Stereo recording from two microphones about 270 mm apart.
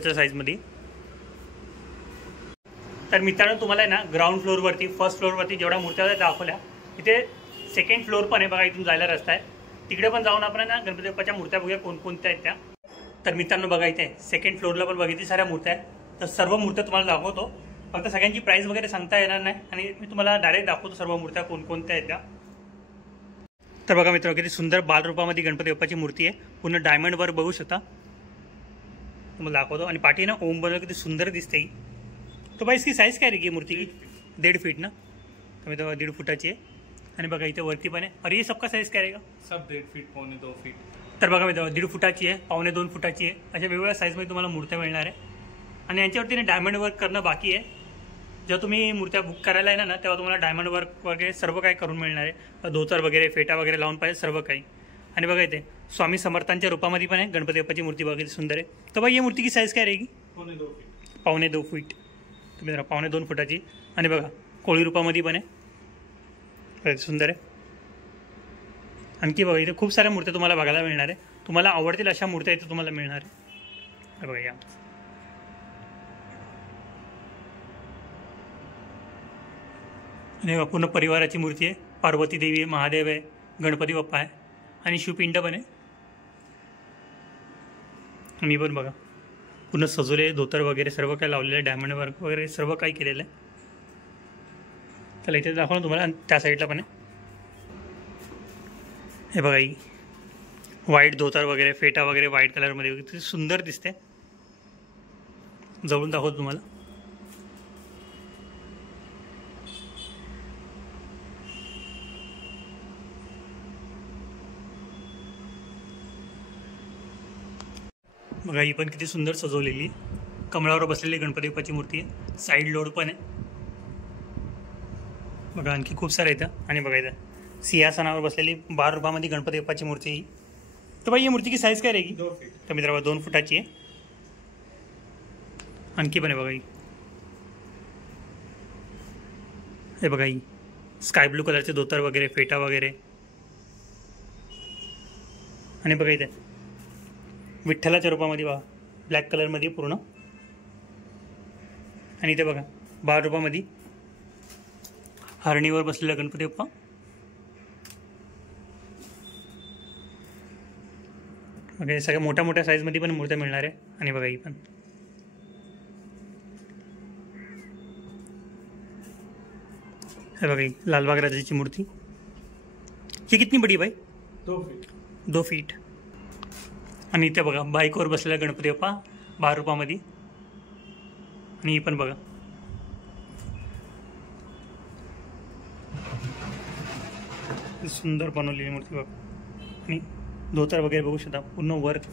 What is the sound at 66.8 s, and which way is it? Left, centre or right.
A man's voice, centre.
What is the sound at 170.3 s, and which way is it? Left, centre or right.
Speech, centre.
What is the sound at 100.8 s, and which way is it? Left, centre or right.
A man's voice, centre.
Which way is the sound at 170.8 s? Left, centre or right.
Centre.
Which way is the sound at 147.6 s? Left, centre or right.
Centre.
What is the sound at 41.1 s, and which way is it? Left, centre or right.
A man's voice, centre.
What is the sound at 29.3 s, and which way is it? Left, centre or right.
A man's voice, centre.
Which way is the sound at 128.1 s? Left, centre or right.
Centre.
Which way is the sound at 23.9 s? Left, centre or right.
Centre.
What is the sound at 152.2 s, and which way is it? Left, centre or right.
Speech, centre.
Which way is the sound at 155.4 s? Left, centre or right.
Centre.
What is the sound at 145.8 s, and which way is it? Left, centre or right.
A man's voice, centre.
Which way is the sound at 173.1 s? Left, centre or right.
Centre.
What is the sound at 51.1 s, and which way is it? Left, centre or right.
A man's voice, centre.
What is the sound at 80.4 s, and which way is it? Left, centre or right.
A man's voice, centre.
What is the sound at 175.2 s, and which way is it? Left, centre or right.
Speech, centre.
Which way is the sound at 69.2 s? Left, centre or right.
Centre.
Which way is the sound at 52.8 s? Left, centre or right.
Centre.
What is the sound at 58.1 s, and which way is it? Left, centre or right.
A man's voice, centre.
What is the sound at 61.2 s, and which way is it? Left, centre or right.
A man's voice, centre.